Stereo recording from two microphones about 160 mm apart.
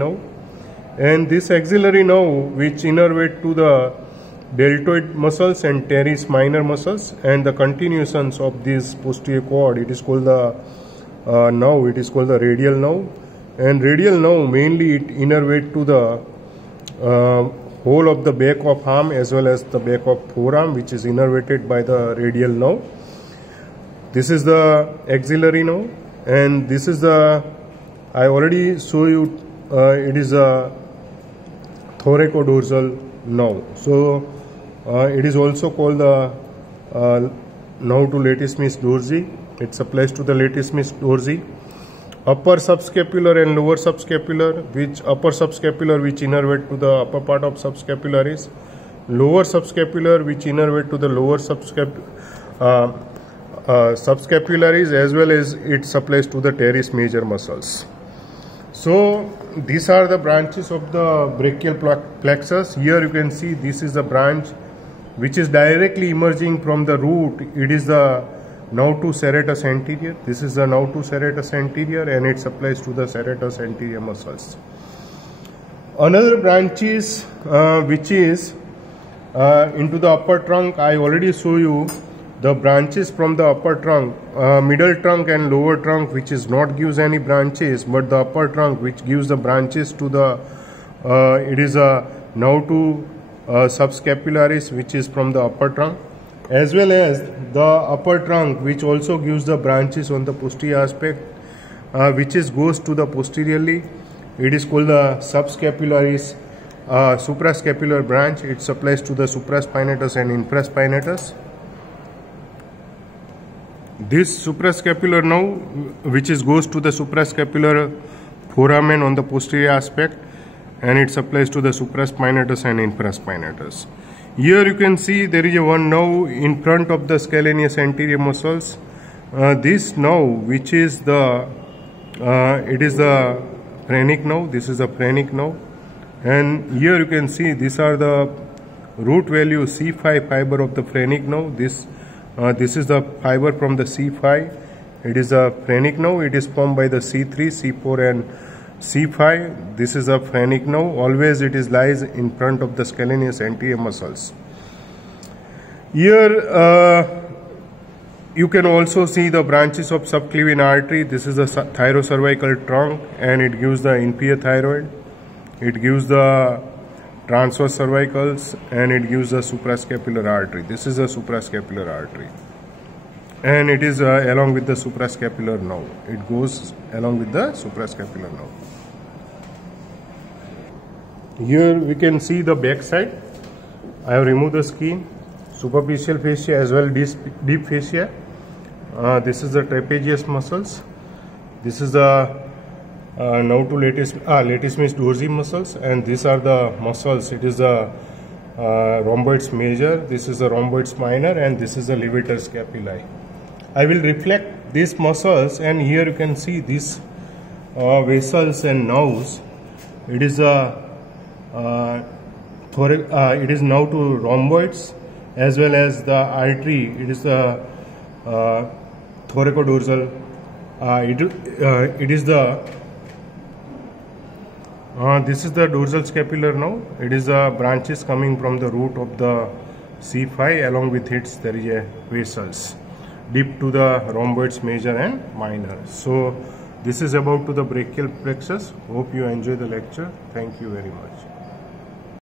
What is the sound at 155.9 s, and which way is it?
A man's voice, 20° right (ahead or behind).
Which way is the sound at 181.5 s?
30° right (ahead or behind).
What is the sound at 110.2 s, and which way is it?
A man's voice, 25° right (ahead or behind).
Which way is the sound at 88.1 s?
25° right (ahead or behind).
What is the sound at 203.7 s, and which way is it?
A man's voice, 45° right (ahead or behind).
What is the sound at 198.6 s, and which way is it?
Speech, 50° right (ahead or behind).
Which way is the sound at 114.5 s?
5° right (ahead or behind).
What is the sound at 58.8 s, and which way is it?
A man's voice, 30° right (ahead or behind).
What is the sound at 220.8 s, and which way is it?
A man's voice, 40° right (ahead or behind).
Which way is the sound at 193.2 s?
50° right (ahead or behind).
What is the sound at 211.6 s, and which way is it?
A man's voice, 35° right (ahead or behind).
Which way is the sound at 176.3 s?
20° right (ahead or behind).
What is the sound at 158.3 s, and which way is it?
A man's voice, 15° right (ahead or behind).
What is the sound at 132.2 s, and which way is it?
A man's voice, 10° right (ahead or behind).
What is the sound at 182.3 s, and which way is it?
A man's voice, 10° right (ahead or behind).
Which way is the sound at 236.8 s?
15° right (ahead or behind).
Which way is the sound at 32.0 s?
20° right (ahead or behind).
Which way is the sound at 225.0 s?
30° right (ahead or behind).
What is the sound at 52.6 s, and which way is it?
A man's voice, 10° right (ahead or behind).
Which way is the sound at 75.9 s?
30° right (ahead or behind).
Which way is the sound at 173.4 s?
10° right (ahead or behind).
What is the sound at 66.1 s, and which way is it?
A man's voice, 20° right (ahead or behind).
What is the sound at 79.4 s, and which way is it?
A man's voice, 30° right (ahead or behind).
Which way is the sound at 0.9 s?
15° right (ahead or behind).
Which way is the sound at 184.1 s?
10° right (ahead or behind).